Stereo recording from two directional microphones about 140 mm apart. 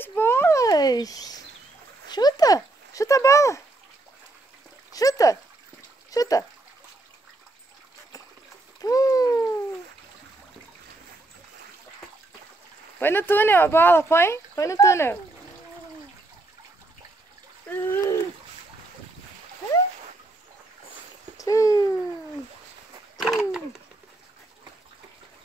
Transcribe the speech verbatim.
bolas. Chuta. Chuta a bola. Chuta. Chuta. Uh. Põe no túnel a bola. Põe. Põe no túnel. Uh. Uh.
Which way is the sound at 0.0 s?
15° left (ahead or behind).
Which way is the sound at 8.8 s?
25° left (ahead or behind).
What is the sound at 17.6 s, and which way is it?
Splash, 15° left (ahead or behind).